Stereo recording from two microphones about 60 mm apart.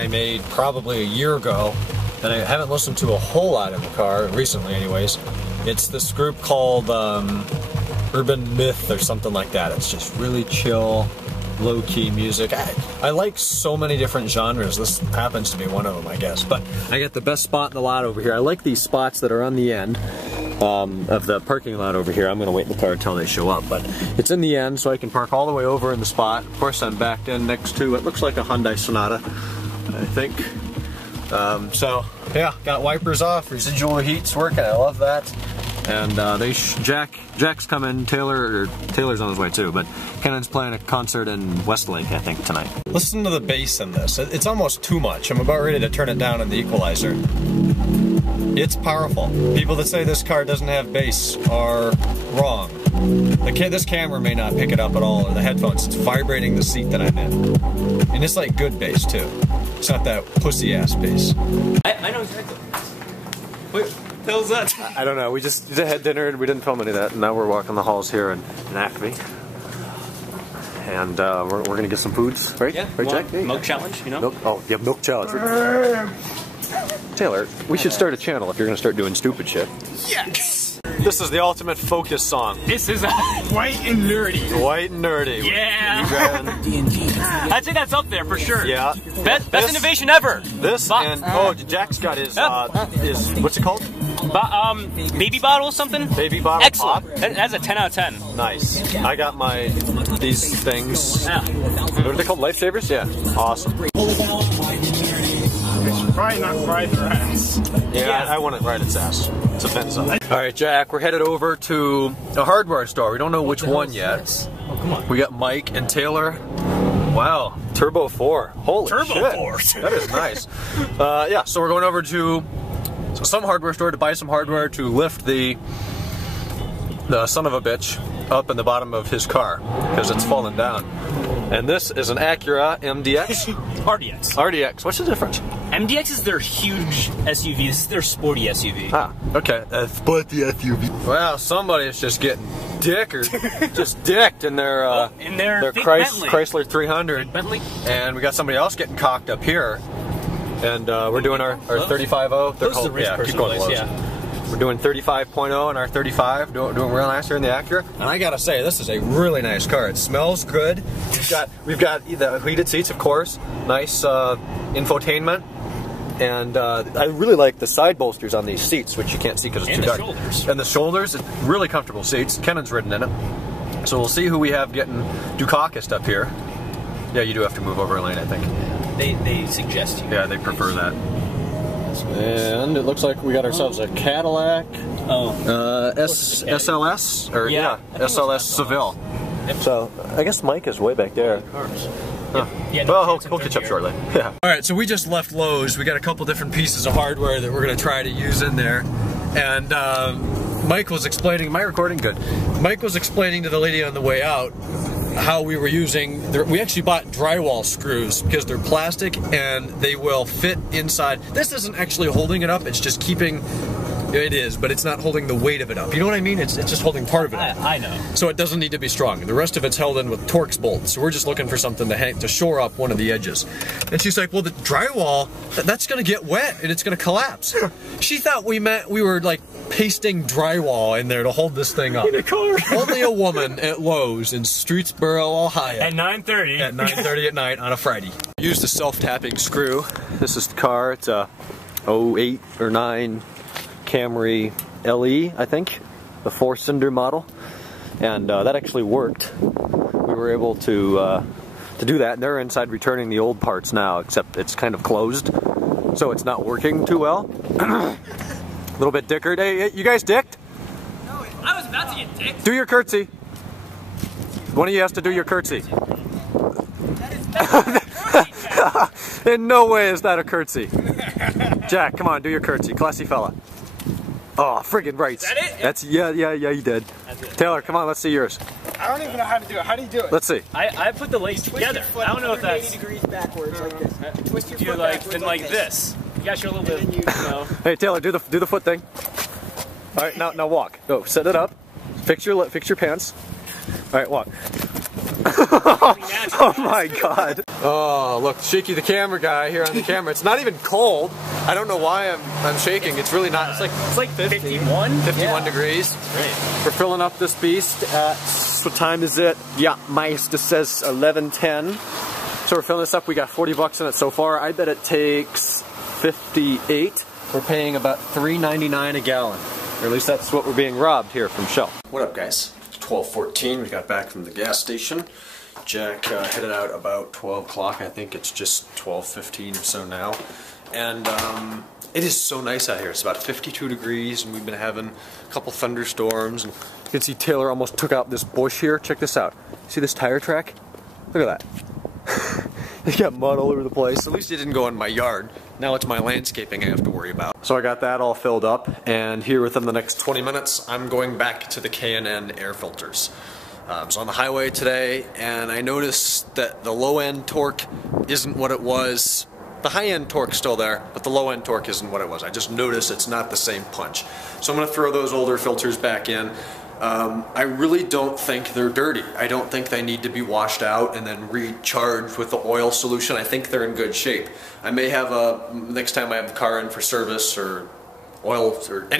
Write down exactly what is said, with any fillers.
I made probably a year ago, and I haven't listened to a whole lot in the car, recently anyways. It's this group called um, Urban Myth or something like that. It's just really chill, low-key music. I, I like so many different genres. This happens to be one of them, I guess. But I got the best spot in the lot over here. I like these spots that are on the end um, of the parking lot over here. I'm going to wait in the car until they show up, but it's in the end, so I can park all the way over in the spot. Of course, I'm backed in next to what looks like a Hyundai Sonata, I think. Um, so, yeah, got wipers off, residual heat's working, I love that. And uh, they sh Jack Jack's coming, Taylor or Taylor's on his way too, but Kennan's playing a concert in Westlake, I think, tonight. Listen to the bass in this. It's almost too much. I'm about ready to turn it down in the equalizer. It's powerful. People that say this car doesn't have bass are wrong. The ca this camera may not pick it up at all, or the headphones. It's vibrating the seat that I'm in. And it's like good bass too. It's not that pussy-ass bass. I, I know exactly. Wait, what the hell's that? I don't know. We just did a head dinner and we didn't film any of that. And now we're walking the halls here in, in Acme. And uh, we're, we're going to get some foods, right? Yeah. Right, Jack? Milk yeah. challenge, you know? Milk, oh, yeah, milk challenge. Taylor, we should start a channel if you're going to start doing stupid shit. Yes! This is the ultimate focus song. This is a white and nerdy. White and nerdy. Yeah. I'd say that's up there for sure. Yeah. Best, best this, innovation ever. This Bo and oh, Jack's got his uh, his what's it called? Bo um, baby bottle something. Baby bottle. Excellent. Pop. That's a ten out of ten. Nice. I got my these things. Yeah. What are they called? Lifesavers? Yeah. Awesome. It's probably not ride their ass. Yeah, yeah. I, I want it right its ass. It's a Venza. Alright, Jack, we're headed over to a hardware store. We don't know which one yet. Oh, come on. We got Mike and Taylor. Wow, Turbo four. Holy Turbo shit. four. That is nice. Uh, yeah, so we're going over to some hardware store to buy some hardware to lift the the son of a bitch up in the bottom of his car because it's fallen down. And this is an Acura M D X? R D X. R D X. What's the difference? M D X is their huge S U V. This is their sporty S U V. Ah, okay. A sporty S U V. Wow, somebody is just getting dickered, just dicked in their uh, oh, in their, their Chrys Chrysler three hundred. Big Bentley. And we got somebody else getting cocked up here. And uh, we're doing our, our thirty-five oh. Those are the race yeah, keep going place, yeah. We're doing thirty-five point oh in our thirty-five, doing, doing real nice here in the Acura. And I gotta say, this is a really nice car. It smells good. We've got, we've got the heated seats, of course. Nice uh, infotainment. And uh, I really like the side bolsters on these seats, which you can't see because it's and too dark. And the shoulders. And the shoulders, really comfortable seats. Kennan's ridden in it. So we'll see who we have getting Dukakis up here. Yeah, you do have to move over a lane, I think. They, they suggest you. Yeah, they prefer that. And it looks like we got ourselves a Cadillac oh. uh, S S L S, or yeah, yeah S L S Seville. Yep. So I guess Mike is way back there. Huh. Yeah, no well, I'll we'll catch up shortly. Yeah. All right, so we just left Lowe's. We got a couple different pieces of hardware that we're going to try to use in there. And um, Mike was explaining, am I recording? Good. Mike was explaining to the lady on the way out how we were using, we actually bought drywall screws because they're plastic and they will fit inside. This isn't actually holding it up, it's just keeping, it is, but it's not holding the weight of it up. You know what I mean? It's, it's just holding part of it up. I, I know. So it doesn't need to be strong. The rest of it's held in with Torx bolts. So we're just looking for something to hang, to shore up one of the edges. And she's like, well, the drywall, th that's going to get wet and it's going to collapse. She thought we meant we were like pasting drywall in there to hold this thing up. In a car. Only a woman at Lowe's in Streetsboro, Ohio. At nine thirty. At nine thirty at night on a Friday. Use the self-tapping screw. This is the car. It's a oh eight or nine Camry L E, I think. The four-cylinder model. And uh, that actually worked. We were able to, uh, to do that. And they're inside returning the old parts now, except it's kind of closed. So it's not working too well. A little bit dickered. Hey, you guys dicked? No, I was about to get dicked. Do your curtsy. One of you has to do your curtsy. That is not a curtsy. In no way is that a curtsy. Jack, come on, do your curtsy. Classy fella. Oh, friggin' right. Is that it? That's, yeah, yeah, yeah, you did. Taylor, come on, let's see yours. I don't even know how to do it. How do you do it? Let's see. I, I put the legs together. I don't know if that's eighty degrees backwards like this. Uh, Twist your foot like, then like this. You gotta show a little bit. You, you know. Hey Taylor, do the do the foot thing. All right, now now walk. Go, set it up. Fix your fix your pants. All right, walk. Oh my God. Oh, look, Shaky the camera guy here on the camera. It's not even cold. I don't know why I'm I'm shaking. It's really not. It's like it's like fifty-one, fifty-one yeah. degrees. Great. We're filling up this beast at, what time is it? Yeah, Meister says eleven ten. So we're filling this up. We got forty bucks in it so far. I bet it takes fifty-eight. We're paying about three ninety-nine a gallon. Or at least that's what we're being robbed here from Shell. What up, guys? twelve fourteen. We got back from the gas station. Jack uh, headed out about twelve o'clock. I think it's just twelve fifteen or so now. And um, it is so nice out here. It's about fifty-two degrees, and we've been having a couple thunderstorms. And you can see Taylor almost took out this bush here. Check this out. See this tire track? Look at that. They got mud all over the place. At least it didn't go in my yard. Now it's my landscaping I have to worry about. So I got that all filled up, and here within the next twenty minutes, I'm going back to the K and N air filters. I was on the highway today, and I noticed that the low-end torque isn't what it was. The high-end torque's still there, but the low-end torque isn't what it was. I just noticed it's not the same punch. So I'm going to throw those older filters back in. Um, I really don't think they're dirty. I don't think they need to be washed out and then recharged with the oil solution. I think they're in good shape. I may have a, next time I have the car in for service or oil or anything.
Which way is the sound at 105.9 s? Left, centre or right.
Centre.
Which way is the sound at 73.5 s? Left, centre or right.
Centre.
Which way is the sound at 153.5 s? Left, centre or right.
Left.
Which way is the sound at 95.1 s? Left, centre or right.
Centre.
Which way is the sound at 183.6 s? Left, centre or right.
Right.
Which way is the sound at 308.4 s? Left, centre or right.
Left.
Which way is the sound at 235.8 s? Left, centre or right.
Right.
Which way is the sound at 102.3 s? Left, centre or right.
Left.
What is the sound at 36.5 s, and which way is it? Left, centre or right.
Speech, left.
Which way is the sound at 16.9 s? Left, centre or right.
Left.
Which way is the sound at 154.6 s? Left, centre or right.
Centre.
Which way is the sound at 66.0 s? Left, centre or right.
Right.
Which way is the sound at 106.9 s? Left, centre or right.
Left.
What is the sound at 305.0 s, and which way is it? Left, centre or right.
Speech, centre.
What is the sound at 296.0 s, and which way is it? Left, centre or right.
Speech, centre.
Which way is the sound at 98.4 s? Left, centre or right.
Right.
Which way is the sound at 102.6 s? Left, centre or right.
Centre.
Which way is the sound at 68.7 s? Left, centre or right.
Centre.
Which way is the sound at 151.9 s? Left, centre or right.
Right.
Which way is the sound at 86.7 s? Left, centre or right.
Left.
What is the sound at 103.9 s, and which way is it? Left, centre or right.
Music, right.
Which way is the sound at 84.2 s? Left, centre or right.
Centre.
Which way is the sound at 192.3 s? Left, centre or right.
Left.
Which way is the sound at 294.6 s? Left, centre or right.
Centre.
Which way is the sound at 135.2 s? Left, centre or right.
Centre.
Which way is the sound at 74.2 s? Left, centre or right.
Right.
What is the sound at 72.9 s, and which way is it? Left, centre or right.
Speech, right.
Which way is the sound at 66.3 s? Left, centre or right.
Right.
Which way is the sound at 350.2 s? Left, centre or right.
Centre.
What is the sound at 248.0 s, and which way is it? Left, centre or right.
Speech, centre.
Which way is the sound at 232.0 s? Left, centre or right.
Right.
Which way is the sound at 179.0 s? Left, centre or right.
Left.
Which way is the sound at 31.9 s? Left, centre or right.
Centre.